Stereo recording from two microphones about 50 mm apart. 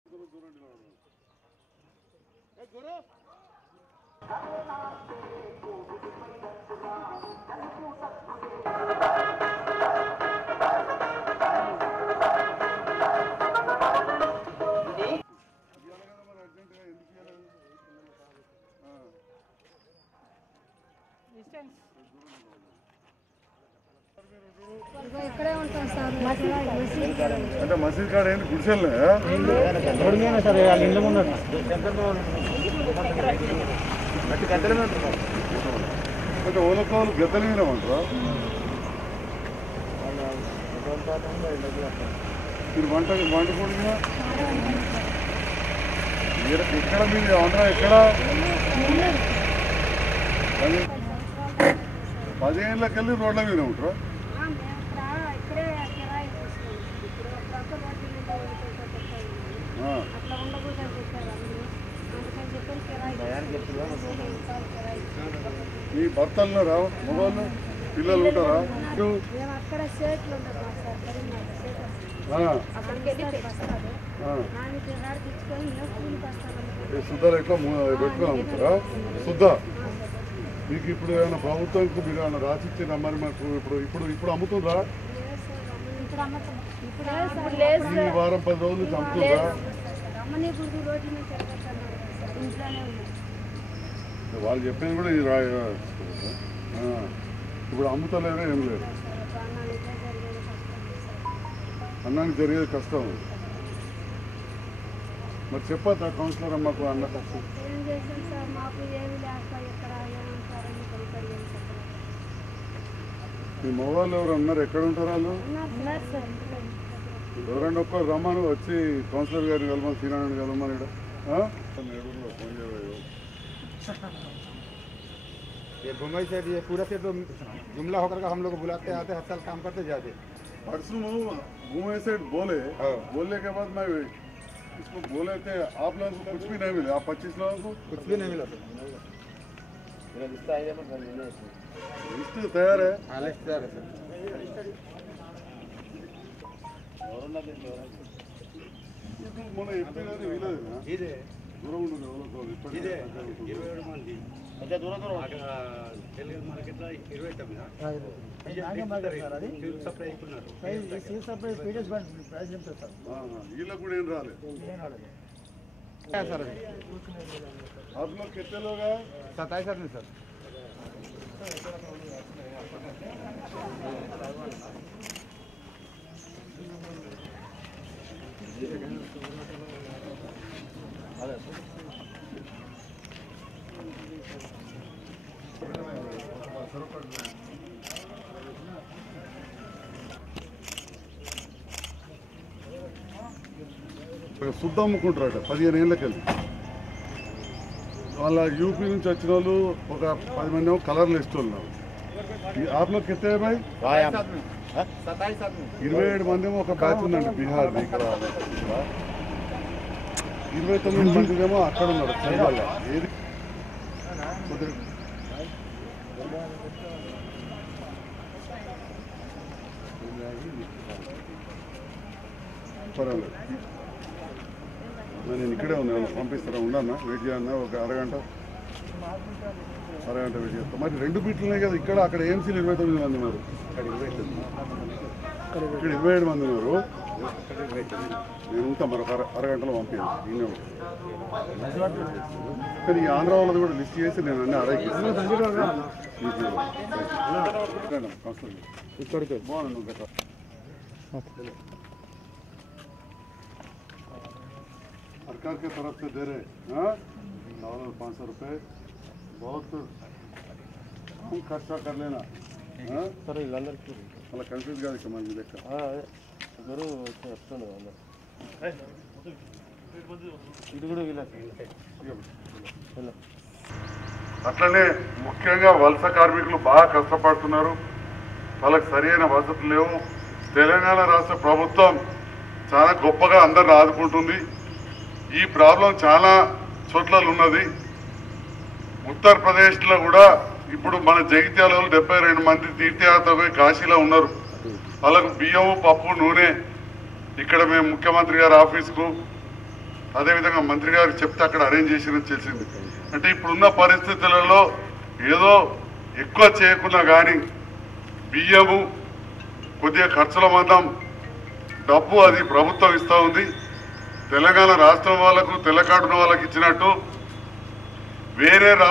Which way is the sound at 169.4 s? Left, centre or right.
Right.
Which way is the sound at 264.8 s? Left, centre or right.
Right.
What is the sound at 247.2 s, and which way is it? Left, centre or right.
Speech, centre.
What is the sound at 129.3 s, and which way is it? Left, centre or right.
A man's voice, centre.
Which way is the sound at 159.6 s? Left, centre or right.
Centre.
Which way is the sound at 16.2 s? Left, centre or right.
Centre.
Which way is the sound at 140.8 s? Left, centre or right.
Right.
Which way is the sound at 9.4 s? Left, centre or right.
Right.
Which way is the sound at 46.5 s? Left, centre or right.
Right.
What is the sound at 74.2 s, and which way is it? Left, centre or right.
A woman's voice, centre.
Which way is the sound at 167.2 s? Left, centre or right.
Centre.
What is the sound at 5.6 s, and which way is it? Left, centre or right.
Vehicle, right.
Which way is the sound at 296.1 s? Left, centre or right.
Centre.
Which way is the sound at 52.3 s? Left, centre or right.
Centre.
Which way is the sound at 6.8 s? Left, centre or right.
Right.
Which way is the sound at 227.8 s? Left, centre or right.
Centre.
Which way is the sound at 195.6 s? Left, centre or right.
Centre.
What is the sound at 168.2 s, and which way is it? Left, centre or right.
Speech, centre.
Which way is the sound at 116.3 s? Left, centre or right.
Right.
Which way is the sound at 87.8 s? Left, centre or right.
Centre.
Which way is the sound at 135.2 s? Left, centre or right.
Centre.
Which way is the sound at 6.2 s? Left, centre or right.
Right.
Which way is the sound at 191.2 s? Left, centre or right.
Centre.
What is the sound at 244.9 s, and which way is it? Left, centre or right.
A man's voice, centre.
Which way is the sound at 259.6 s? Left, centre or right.
Right.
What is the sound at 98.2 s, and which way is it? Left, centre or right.
Speech, centre.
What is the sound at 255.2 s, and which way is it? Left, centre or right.
Speech, centre.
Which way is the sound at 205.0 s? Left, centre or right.
Centre.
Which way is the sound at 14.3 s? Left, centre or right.
Right.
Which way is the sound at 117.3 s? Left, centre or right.
Right.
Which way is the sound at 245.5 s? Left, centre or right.
Centre.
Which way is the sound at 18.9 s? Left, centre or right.
Right.